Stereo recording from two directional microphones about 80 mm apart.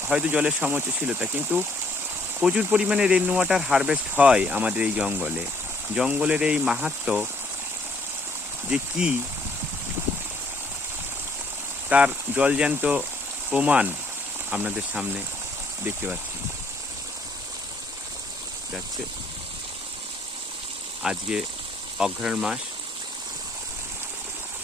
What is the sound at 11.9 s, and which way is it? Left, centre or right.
Speech, centre.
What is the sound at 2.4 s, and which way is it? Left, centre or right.
Speech, centre.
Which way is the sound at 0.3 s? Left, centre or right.
Centre.